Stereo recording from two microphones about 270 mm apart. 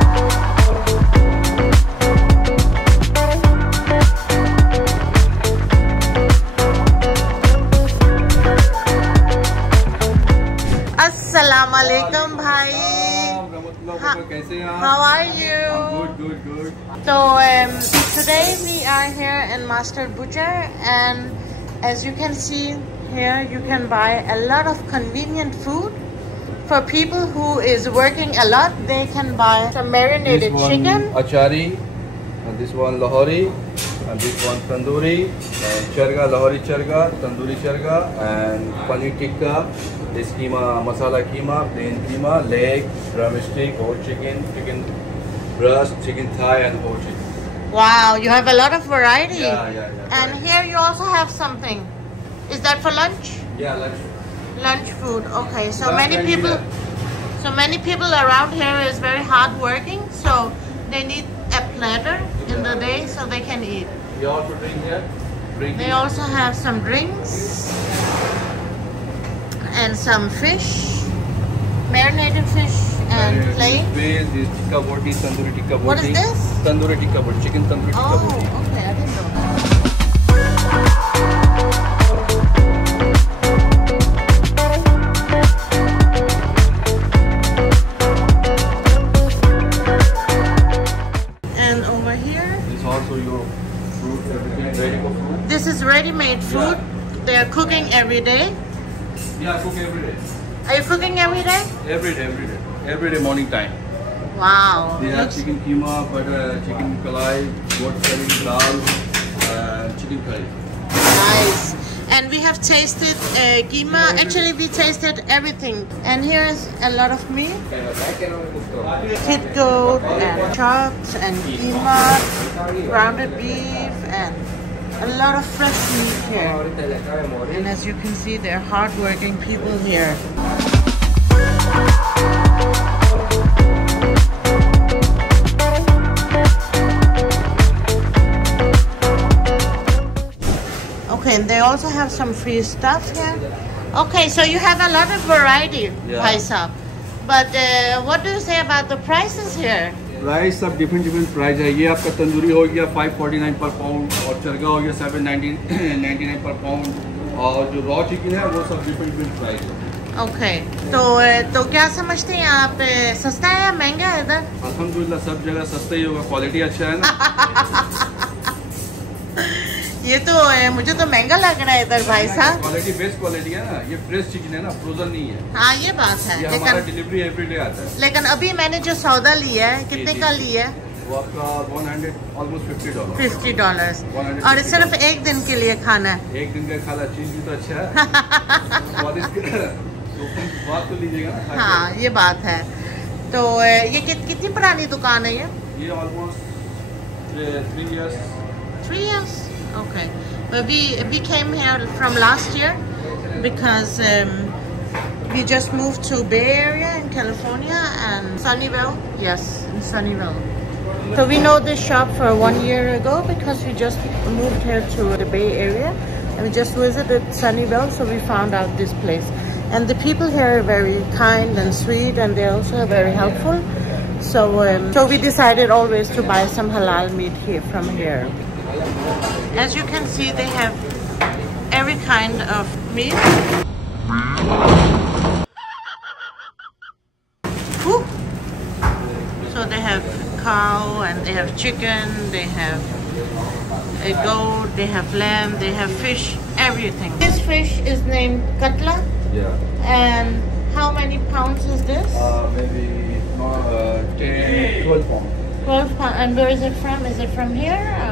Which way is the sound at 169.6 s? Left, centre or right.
Centre.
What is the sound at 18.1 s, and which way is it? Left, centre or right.
Music, centre.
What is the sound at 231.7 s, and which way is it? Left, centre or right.
Speech, centre.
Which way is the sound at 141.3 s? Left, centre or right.
Centre.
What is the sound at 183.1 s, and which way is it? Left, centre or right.
A woman's voice, centre.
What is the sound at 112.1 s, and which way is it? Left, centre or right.
A woman's voice, centre.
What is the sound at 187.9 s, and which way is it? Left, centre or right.
Speech, centre.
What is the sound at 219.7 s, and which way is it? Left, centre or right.
A woman's voice, centre.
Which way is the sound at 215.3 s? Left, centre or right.
Centre.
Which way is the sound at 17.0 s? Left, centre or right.
Centre.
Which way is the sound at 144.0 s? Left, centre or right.
Centre.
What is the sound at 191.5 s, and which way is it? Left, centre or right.
Speech, centre.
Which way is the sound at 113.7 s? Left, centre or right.
Centre.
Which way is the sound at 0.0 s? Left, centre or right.
Centre.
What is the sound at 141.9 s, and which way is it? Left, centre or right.
A woman's voice, centre.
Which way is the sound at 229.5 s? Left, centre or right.
Centre.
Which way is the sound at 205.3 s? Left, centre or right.
Centre.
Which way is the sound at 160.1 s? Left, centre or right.
Centre.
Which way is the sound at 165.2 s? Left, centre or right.
Centre.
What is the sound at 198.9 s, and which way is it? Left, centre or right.
Speech, centre.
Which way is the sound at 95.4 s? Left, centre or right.
Centre.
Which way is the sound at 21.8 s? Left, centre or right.
Centre.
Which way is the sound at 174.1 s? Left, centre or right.
Centre.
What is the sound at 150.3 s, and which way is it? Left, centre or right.
A woman's voice, centre.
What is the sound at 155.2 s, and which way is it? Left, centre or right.
A woman's voice, centre.